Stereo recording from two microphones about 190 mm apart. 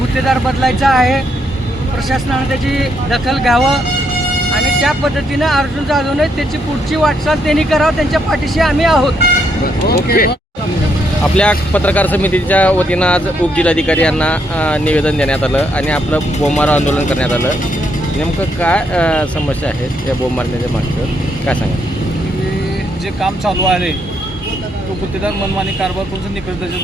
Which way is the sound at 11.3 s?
5° left (ahead or behind).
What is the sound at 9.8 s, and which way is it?
Speech, 55° left (ahead or behind).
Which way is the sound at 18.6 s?
5° left (ahead or behind).